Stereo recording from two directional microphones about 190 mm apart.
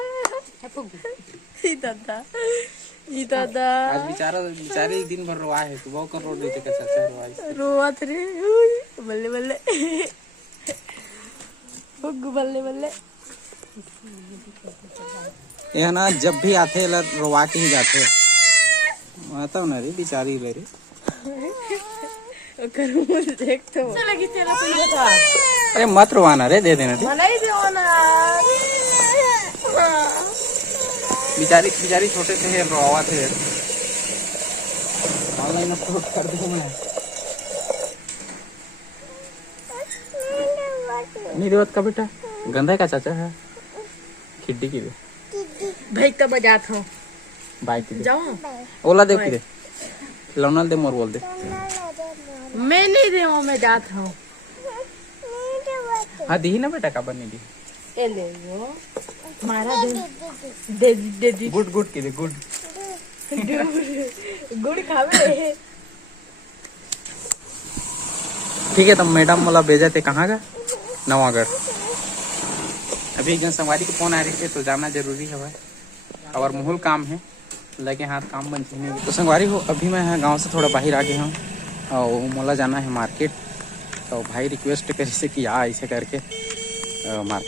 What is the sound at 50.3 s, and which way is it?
Speech, 20° left (ahead or behind).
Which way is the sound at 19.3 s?
20° right (ahead or behind).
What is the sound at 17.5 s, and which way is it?
Chicken, 60° right (ahead or behind).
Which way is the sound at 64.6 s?
30° right (ahead or behind).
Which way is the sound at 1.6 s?
20° left (ahead or behind).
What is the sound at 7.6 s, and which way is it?
Speech, 10° left (ahead or behind).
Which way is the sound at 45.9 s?
70° right (ahead or behind).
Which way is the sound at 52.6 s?
70° right (ahead or behind).